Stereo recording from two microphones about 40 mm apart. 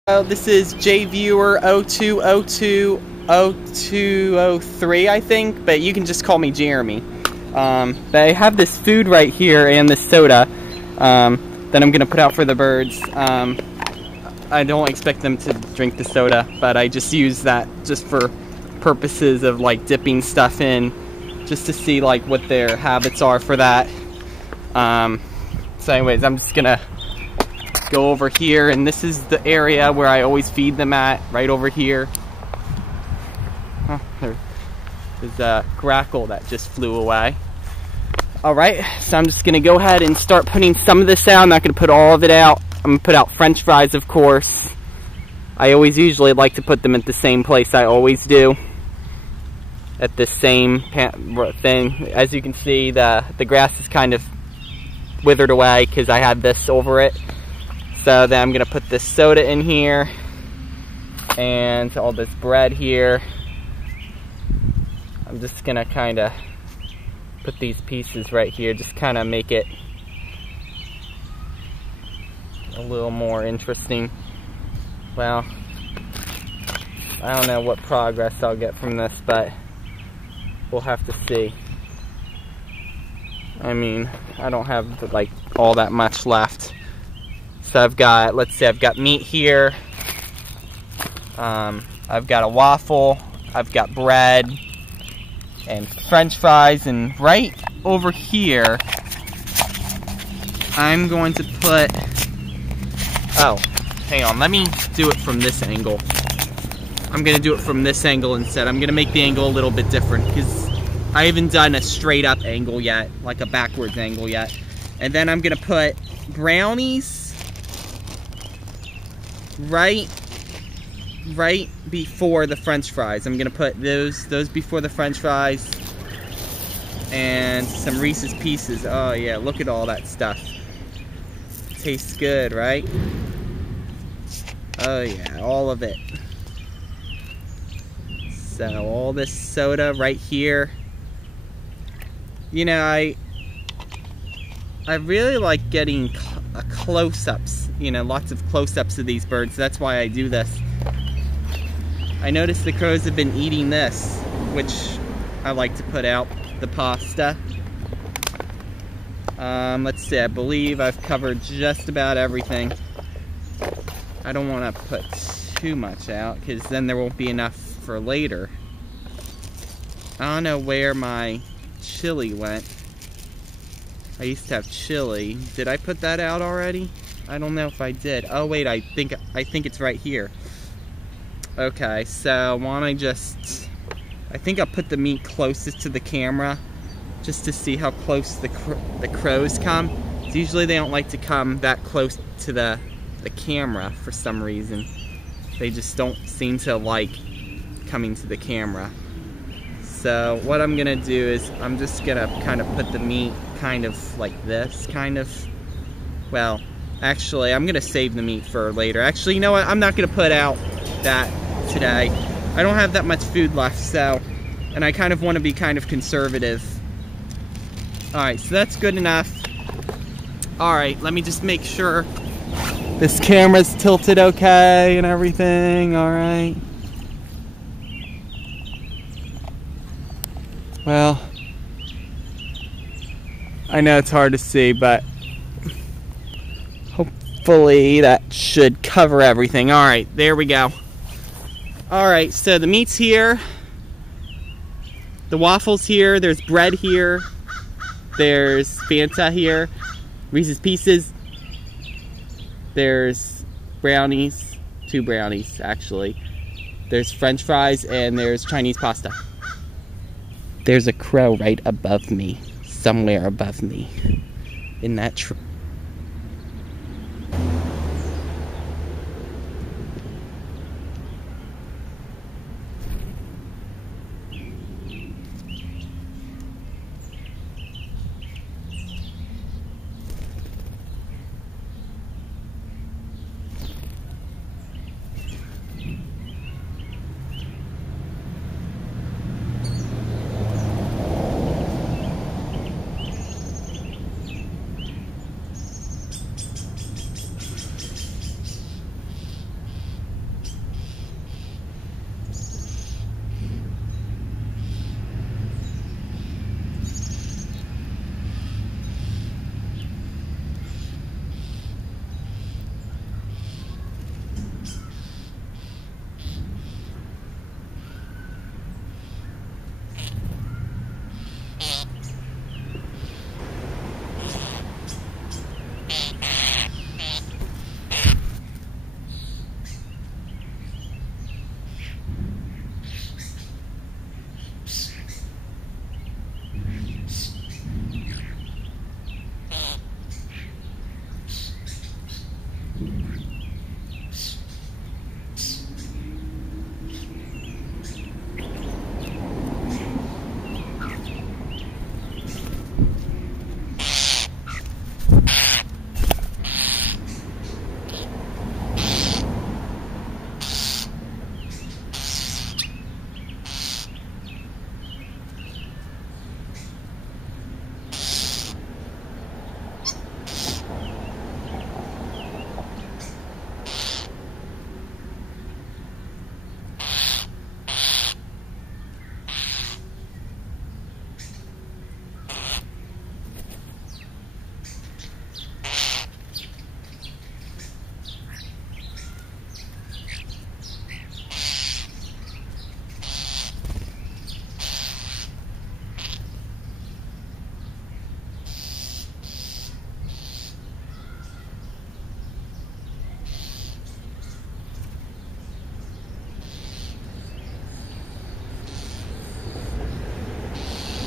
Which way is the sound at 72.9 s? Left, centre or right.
Left.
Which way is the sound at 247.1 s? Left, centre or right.
Centre.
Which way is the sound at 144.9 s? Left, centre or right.
Centre.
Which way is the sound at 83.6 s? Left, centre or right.
Left.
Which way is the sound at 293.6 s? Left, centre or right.
Centre.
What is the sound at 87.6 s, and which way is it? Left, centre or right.
Speech, left.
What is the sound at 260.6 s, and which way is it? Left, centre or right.
Speech, centre.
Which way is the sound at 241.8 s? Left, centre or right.
Right.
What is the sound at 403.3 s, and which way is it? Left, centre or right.
Owl, right.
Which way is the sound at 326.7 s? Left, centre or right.
Centre.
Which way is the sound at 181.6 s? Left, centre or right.
Centre.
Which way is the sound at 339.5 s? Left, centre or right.
Left.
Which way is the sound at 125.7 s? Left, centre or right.
Right.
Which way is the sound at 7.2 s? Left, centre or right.
Right.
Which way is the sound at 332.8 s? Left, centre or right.
Left.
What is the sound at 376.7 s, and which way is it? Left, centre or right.
Owl, left.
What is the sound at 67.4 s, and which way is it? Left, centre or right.
Speech, left.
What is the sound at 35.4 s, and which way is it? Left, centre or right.
Speech, left.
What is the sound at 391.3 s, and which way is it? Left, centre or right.
Crow, centre.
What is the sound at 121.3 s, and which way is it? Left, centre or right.
Speech, centre.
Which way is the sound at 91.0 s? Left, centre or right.
Left.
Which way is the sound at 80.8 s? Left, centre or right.
Left.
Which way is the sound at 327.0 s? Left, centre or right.
Centre.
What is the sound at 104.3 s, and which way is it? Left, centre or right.
Speech, centre.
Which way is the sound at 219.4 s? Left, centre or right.
Right.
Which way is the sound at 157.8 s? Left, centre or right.
Right.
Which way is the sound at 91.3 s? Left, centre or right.
Left.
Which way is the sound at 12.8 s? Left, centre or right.
Centre.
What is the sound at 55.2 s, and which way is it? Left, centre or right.
Speech, left.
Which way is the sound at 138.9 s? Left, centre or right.
Centre.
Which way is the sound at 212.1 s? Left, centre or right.
Centre.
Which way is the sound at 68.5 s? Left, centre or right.
Left.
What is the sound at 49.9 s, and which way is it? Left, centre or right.
Speech, left.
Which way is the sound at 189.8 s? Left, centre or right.
Centre.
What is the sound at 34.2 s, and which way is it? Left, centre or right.
Speech, centre.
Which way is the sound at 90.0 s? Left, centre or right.
Left.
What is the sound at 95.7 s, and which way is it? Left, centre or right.
Speech, left.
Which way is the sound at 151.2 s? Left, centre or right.
Right.